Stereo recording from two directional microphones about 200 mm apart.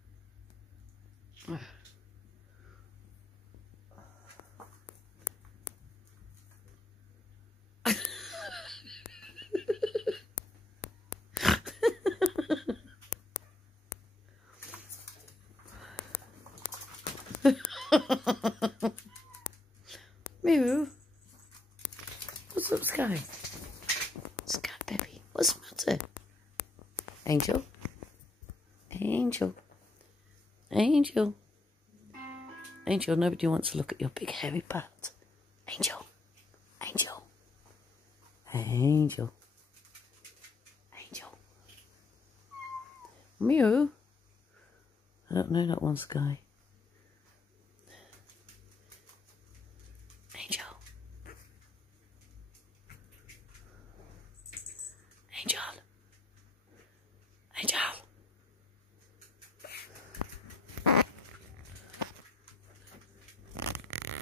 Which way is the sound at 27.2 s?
15° left (ahead or behind).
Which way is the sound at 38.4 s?
15° left (ahead or behind).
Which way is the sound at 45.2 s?
15° left (ahead or behind).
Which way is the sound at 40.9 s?
10° left (ahead or behind).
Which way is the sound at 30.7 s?
5° right (ahead or behind).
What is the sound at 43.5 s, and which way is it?
Speech, 5° left (ahead or behind).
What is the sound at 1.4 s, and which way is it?
Speech, centre (ahead or behind).